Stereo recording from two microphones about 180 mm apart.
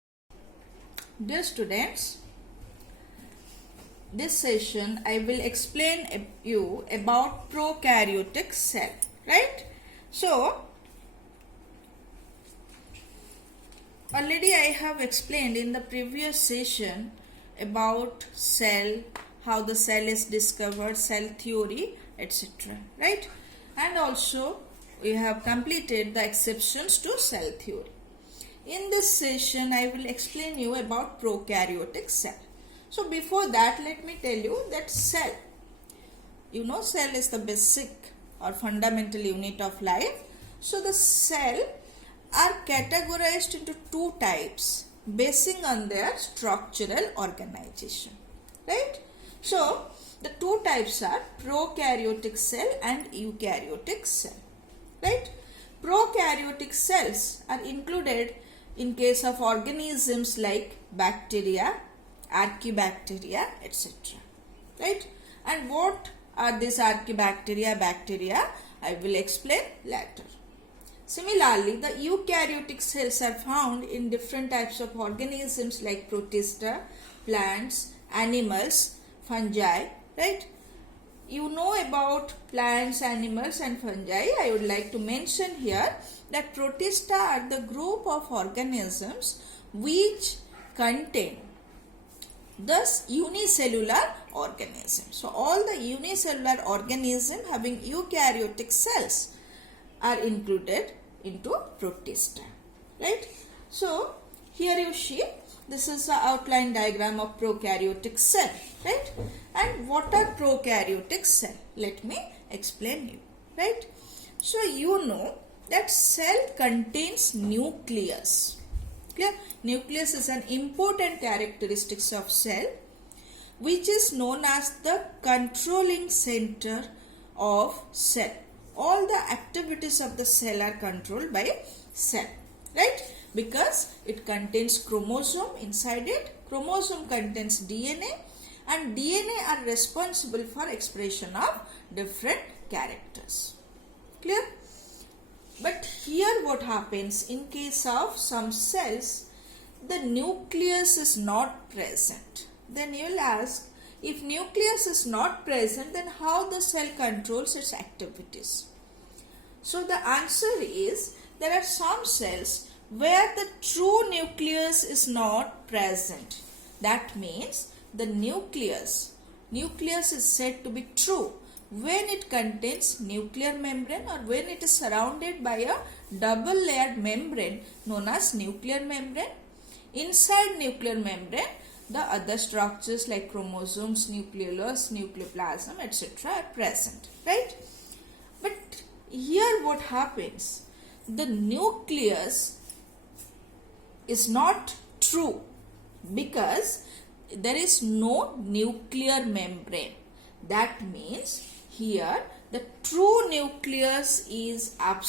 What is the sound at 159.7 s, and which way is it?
A woman's voice, 20° right (ahead or behind).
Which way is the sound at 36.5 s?
35° right (ahead or behind).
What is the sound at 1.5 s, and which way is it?
A woman's voice, 30° right (ahead or behind).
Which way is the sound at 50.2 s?
25° right (ahead or behind).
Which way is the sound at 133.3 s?
35° right (ahead or behind).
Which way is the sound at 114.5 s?
40° right (ahead or behind).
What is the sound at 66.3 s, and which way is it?
A woman's voice, 35° right (ahead or behind).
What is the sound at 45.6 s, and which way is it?
A woman's voice, 25° right (ahead or behind).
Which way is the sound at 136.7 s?
30° right (ahead or behind).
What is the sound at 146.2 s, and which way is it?
Speech, 35° right (ahead or behind).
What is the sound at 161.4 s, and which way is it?
A woman's voice, 35° right (ahead or behind).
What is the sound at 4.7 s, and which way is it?
A woman's voice, 25° right (ahead or behind).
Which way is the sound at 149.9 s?
25° right (ahead or behind).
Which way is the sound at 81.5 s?
25° right (ahead or behind).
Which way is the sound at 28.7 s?
30° right (ahead or behind).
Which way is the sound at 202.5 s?
30° right (ahead or behind).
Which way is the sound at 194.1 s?
25° right (ahead or behind).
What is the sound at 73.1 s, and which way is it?
A woman's voice, 35° right (ahead or behind).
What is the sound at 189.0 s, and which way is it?
A child's voice, 25° right (ahead or behind).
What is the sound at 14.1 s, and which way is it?
A woman's voice, 40° right (ahead or behind).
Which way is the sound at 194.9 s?
30° right (ahead or behind).